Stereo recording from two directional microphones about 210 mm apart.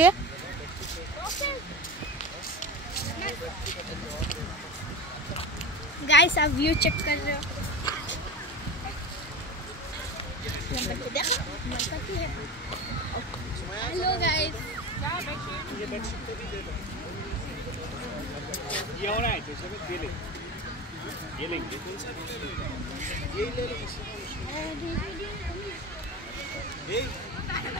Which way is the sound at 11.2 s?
35° left (ahead or behind).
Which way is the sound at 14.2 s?
55° left (ahead or behind).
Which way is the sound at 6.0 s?
60° left (ahead or behind).